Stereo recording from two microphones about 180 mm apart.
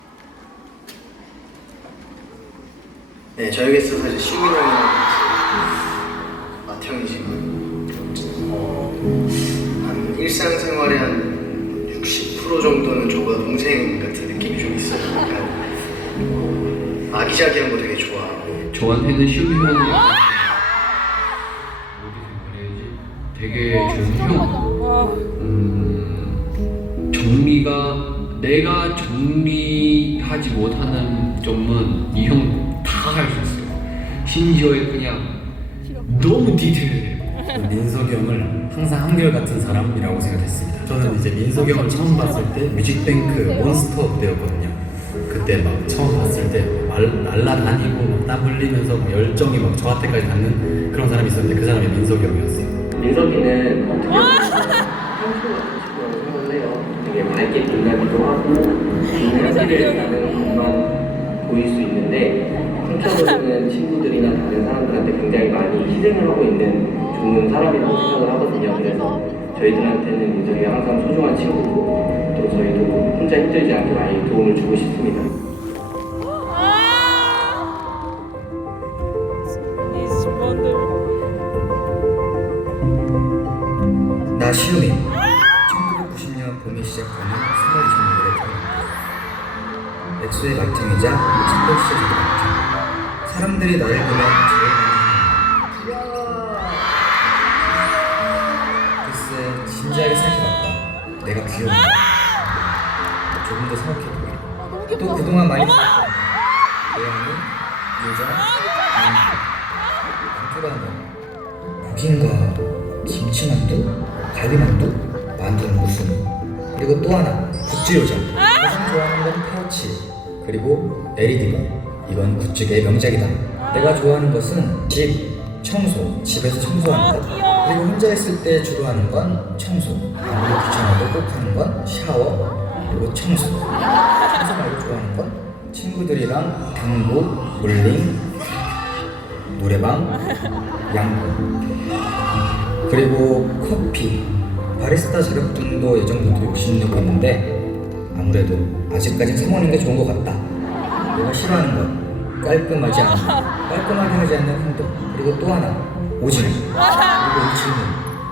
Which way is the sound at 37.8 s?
15° right (ahead or behind).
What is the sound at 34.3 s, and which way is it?
A man's voice, 10° right (ahead or behind).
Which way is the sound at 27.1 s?
10° right (ahead or behind).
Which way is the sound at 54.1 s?
55° right (ahead or behind).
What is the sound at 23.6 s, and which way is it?
A man's voice, 5° right (ahead or behind).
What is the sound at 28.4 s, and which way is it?
A man's voice, 10° right (ahead or behind).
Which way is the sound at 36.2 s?
10° right (ahead or behind).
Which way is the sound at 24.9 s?
50° right (ahead or behind).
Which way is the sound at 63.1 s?
55° right (ahead or behind).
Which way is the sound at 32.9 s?
10° right (ahead or behind).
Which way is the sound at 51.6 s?
10° right (ahead or behind).